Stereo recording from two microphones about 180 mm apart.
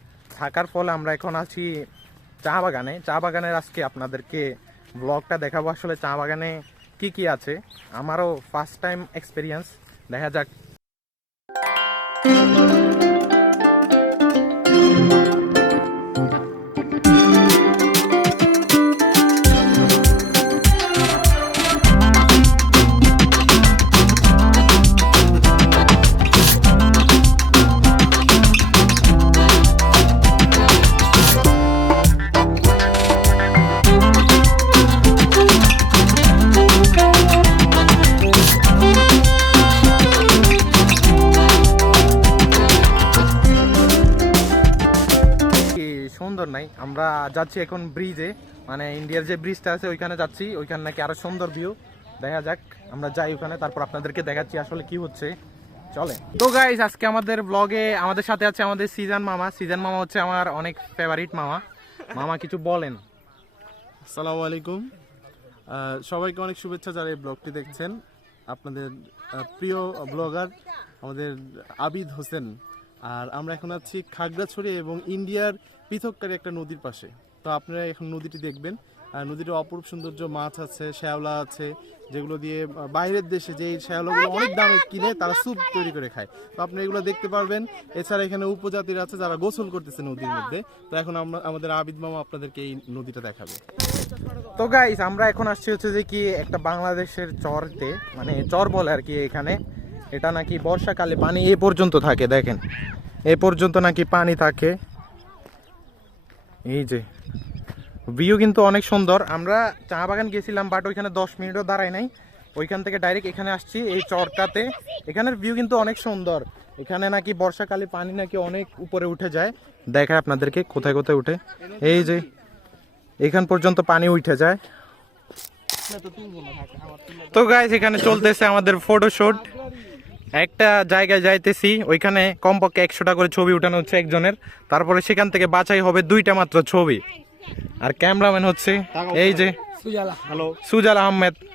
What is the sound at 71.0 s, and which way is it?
Speech, 25° left (ahead or behind).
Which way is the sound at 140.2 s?
10° right (ahead or behind).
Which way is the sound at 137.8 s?
15° left (ahead or behind).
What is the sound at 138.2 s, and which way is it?
Speech, centre (ahead or behind).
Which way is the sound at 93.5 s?
Centre (ahead or behind).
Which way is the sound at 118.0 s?
25° left (ahead or behind).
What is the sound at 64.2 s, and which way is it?
Speech, 30° left (ahead or behind).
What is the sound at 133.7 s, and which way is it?
A man's voice, 10° left (ahead or behind).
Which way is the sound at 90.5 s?
30° left (ahead or behind).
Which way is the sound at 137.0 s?
35° right (ahead or behind).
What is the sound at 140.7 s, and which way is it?
Speech, centre (ahead or behind).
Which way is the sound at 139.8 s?
25° right (ahead or behind).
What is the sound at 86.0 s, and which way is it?
Speech, 25° left (ahead or behind).